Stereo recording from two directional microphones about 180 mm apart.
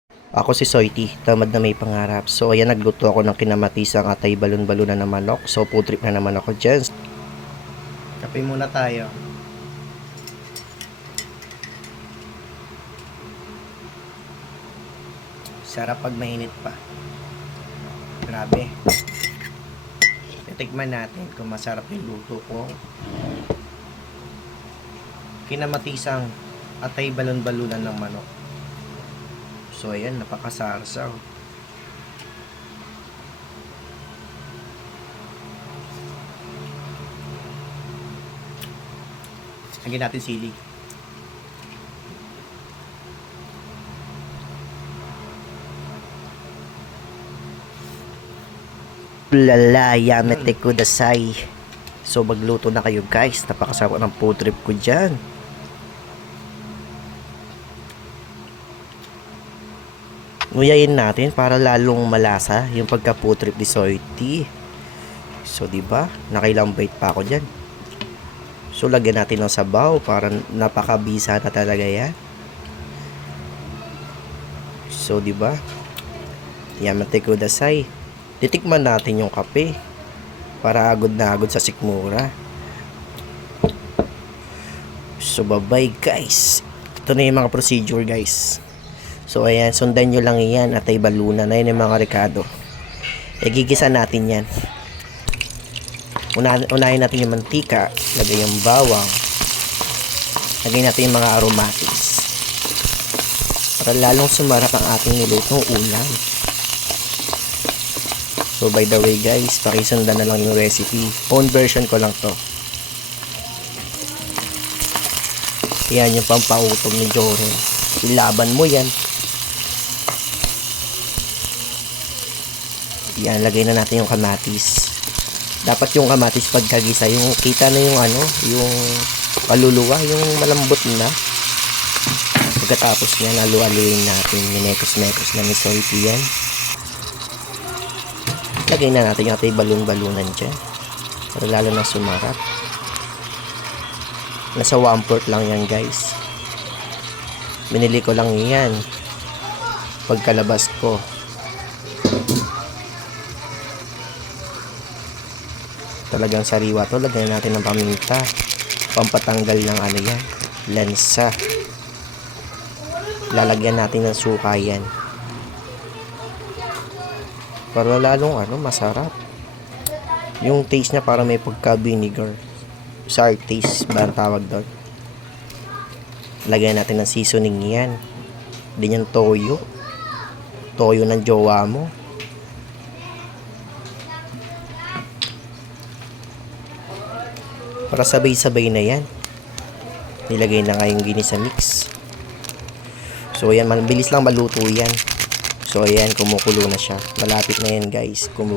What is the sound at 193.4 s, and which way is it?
Speech, 35° left (ahead or behind).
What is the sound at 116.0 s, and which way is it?
Speech, 30° left (ahead or behind).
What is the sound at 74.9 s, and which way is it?
Speech, 40° left (ahead or behind).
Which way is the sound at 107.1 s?
15° right (ahead or behind).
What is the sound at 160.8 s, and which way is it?
Speech, 30° left (ahead or behind).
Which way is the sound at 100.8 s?
35° left (ahead or behind).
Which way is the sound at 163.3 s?
30° left (ahead or behind).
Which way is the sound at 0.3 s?
35° left (ahead or behind).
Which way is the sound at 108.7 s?
40° left (ahead or behind).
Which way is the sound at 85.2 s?
40° left (ahead or behind).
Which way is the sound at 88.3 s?
40° left (ahead or behind).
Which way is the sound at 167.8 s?
30° left (ahead or behind).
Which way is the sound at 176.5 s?
35° left (ahead or behind).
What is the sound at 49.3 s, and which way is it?
Speech, 50° left (ahead or behind).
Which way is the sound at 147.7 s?
30° left (ahead or behind).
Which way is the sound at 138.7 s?
35° left (ahead or behind).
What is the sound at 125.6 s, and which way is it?
Speech, 35° left (ahead or behind).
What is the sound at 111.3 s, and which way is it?
Speech, 35° left (ahead or behind).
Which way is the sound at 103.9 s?
35° left (ahead or behind).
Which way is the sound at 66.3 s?
40° left (ahead or behind).